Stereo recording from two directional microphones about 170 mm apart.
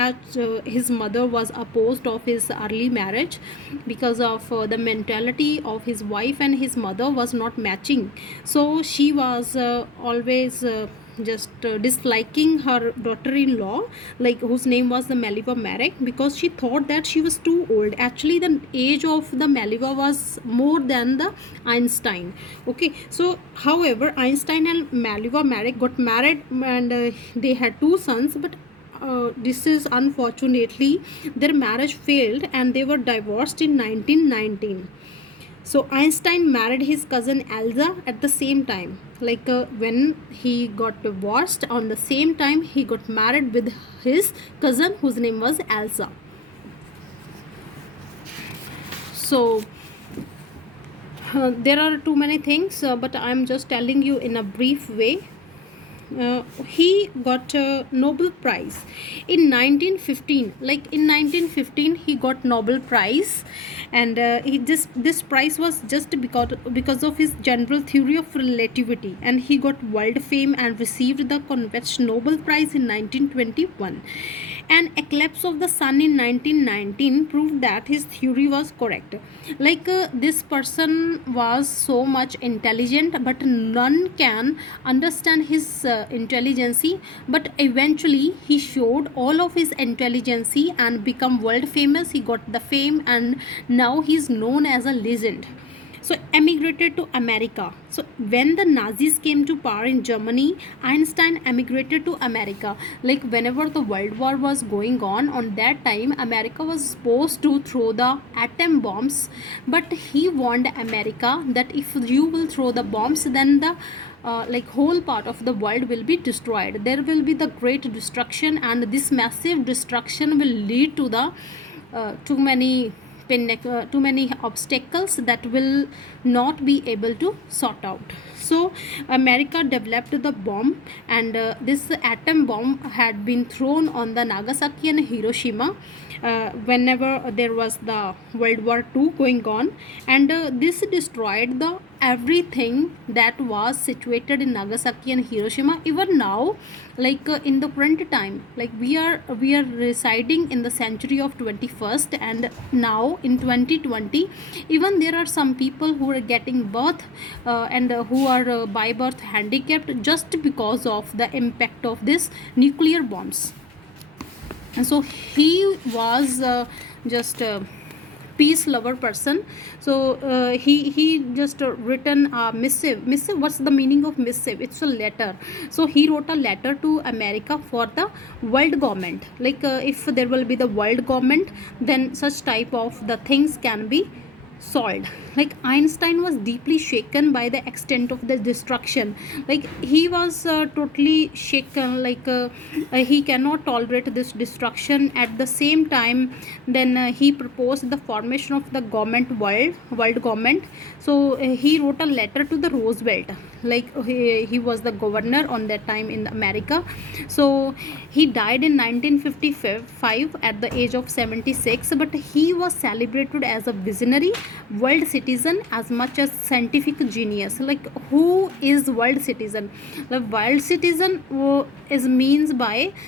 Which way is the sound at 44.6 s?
25° left (ahead or behind).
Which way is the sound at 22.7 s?
35° left (ahead or behind).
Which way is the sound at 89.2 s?
25° left (ahead or behind).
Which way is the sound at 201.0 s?
15° left (ahead or behind).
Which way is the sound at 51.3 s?
20° left (ahead or behind).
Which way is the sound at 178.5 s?
20° left (ahead or behind).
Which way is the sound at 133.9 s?
25° left (ahead or behind).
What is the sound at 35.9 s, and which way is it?
A woman's voice, 35° left (ahead or behind).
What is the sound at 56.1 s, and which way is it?
Speech, 30° left (ahead or behind).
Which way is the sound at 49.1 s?
25° left (ahead or behind).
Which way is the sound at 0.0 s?
30° left (ahead or behind).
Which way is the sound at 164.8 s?
25° left (ahead or behind).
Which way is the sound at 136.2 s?
35° left (ahead or behind).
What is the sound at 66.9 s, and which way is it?
A woman's voice, 35° left (ahead or behind).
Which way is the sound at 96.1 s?
40° left (ahead or behind).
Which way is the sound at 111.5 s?
25° left (ahead or behind).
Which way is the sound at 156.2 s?
25° left (ahead or behind).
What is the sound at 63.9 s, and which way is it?
A woman's voice, 40° left (ahead or behind).